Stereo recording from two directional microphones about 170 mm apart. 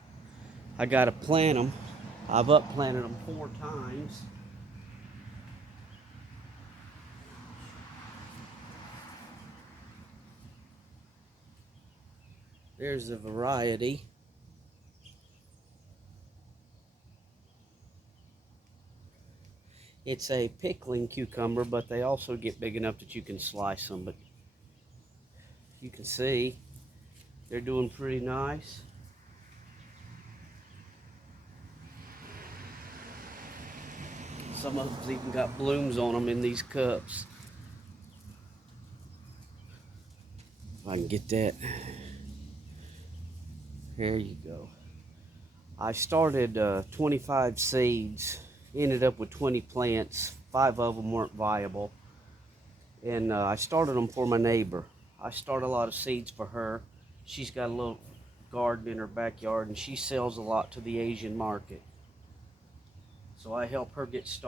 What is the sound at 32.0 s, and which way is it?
Vehicle, 60° right (ahead or behind).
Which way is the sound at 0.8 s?
10° right (ahead or behind).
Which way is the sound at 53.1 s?
15° right (ahead or behind).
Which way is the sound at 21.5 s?
15° right (ahead or behind).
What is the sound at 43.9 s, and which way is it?
Speech, 35° right (ahead or behind).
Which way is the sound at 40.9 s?
35° right (ahead or behind).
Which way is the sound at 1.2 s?
35° right (ahead or behind).